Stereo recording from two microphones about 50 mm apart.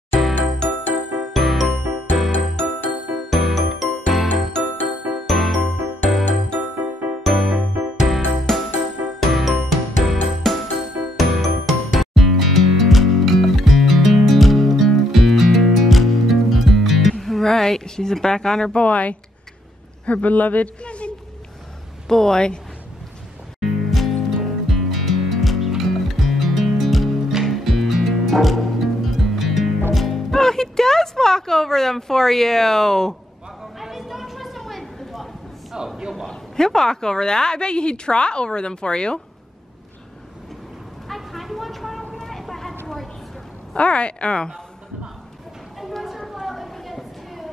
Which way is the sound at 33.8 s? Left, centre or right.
Centre.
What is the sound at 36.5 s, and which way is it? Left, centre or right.
A woman's voice, centre.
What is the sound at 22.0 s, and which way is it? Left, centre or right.
A woman's voice, centre.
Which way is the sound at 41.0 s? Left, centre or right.
Centre.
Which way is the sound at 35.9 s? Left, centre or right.
Centre.